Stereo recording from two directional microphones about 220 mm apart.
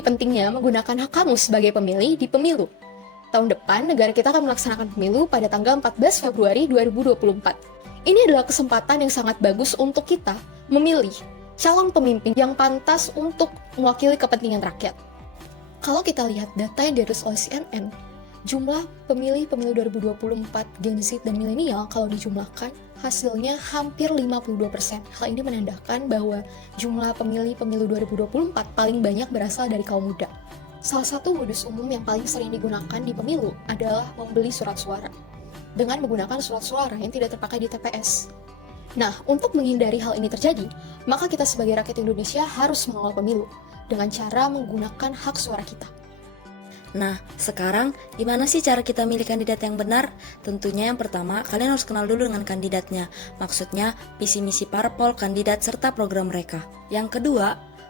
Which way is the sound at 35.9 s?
55° left (ahead or behind).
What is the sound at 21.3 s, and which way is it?
Speech, 60° left (ahead or behind).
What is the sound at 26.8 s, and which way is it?
Speech, 50° left (ahead or behind).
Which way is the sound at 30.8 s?
40° left (ahead or behind).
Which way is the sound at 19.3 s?
55° left (ahead or behind).